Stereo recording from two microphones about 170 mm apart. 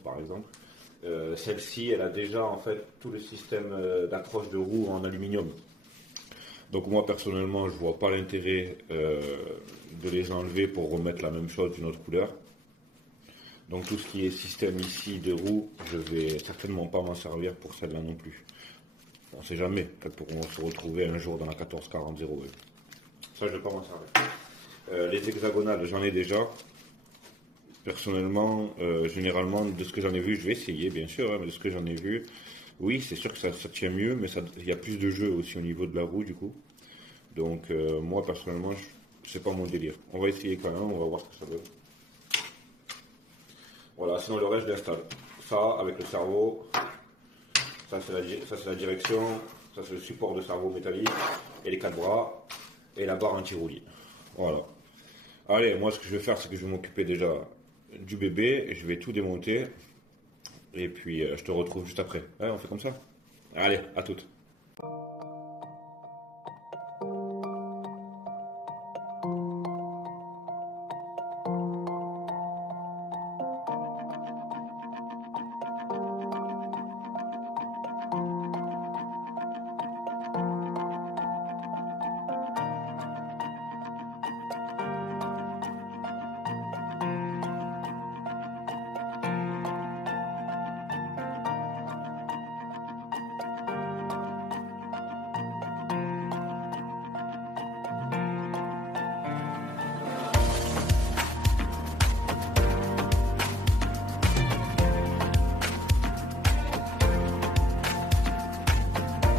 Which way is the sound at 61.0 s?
45° right (ahead or behind).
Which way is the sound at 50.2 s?
40° right (ahead or behind).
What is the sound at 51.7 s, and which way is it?
Speech, 35° right (ahead or behind).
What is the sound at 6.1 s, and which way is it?
Speech, 50° right (ahead or behind).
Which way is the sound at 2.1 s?
30° right (ahead or behind).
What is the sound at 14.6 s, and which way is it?
Speech, 45° right (ahead or behind).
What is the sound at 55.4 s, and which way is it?
Speech, 55° right (ahead or behind).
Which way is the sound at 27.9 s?
55° right (ahead or behind).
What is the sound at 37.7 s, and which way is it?
Speech, 50° right (ahead or behind).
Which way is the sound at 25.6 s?
55° right (ahead or behind).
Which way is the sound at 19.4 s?
45° right (ahead or behind).